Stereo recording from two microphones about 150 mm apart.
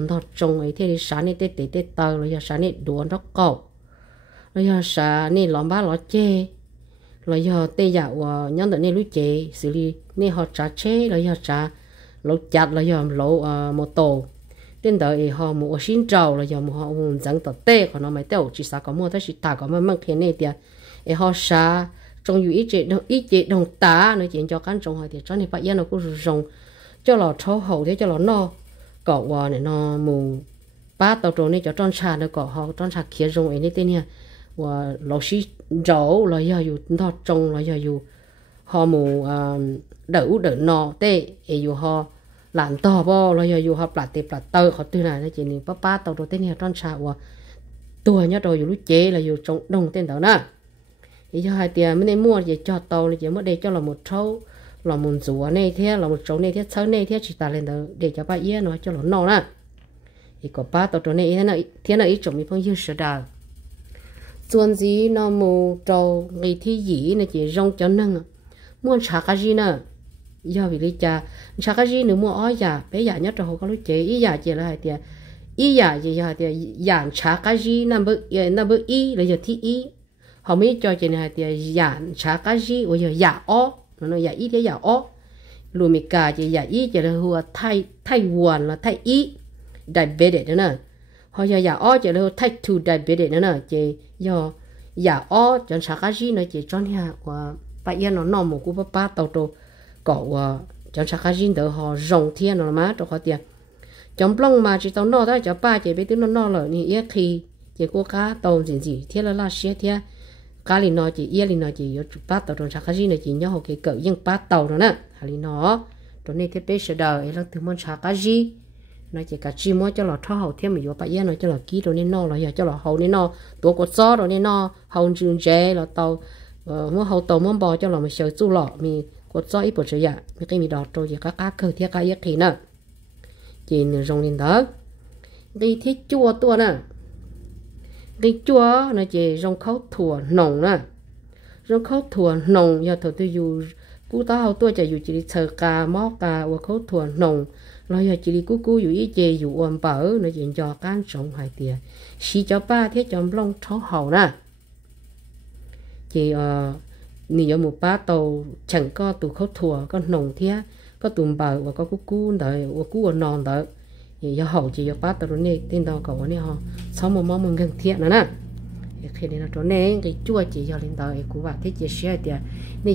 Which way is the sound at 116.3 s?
20° right (ahead or behind).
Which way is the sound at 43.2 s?
35° right (ahead or behind).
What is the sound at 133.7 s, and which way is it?
Speech, 30° right (ahead or behind).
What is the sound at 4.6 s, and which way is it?
Speech, 35° right (ahead or behind).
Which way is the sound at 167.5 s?
20° right (ahead or behind).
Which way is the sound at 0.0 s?
35° right (ahead or behind).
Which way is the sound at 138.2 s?
35° right (ahead or behind).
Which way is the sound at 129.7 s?
30° right (ahead or behind).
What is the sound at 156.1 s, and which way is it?
Speech, 30° right (ahead or behind).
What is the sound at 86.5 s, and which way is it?
Speech, 25° right (ahead or behind).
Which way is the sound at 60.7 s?
35° right (ahead or behind).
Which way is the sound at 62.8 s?
15° right (ahead or behind).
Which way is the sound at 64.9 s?
25° right (ahead or behind).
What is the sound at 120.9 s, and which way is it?
Speech, 25° right (ahead or behind).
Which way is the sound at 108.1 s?
30° right (ahead or behind).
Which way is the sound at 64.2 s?
25° right (ahead or behind).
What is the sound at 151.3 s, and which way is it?
Speech, 25° right (ahead or behind).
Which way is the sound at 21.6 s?
35° right (ahead or behind).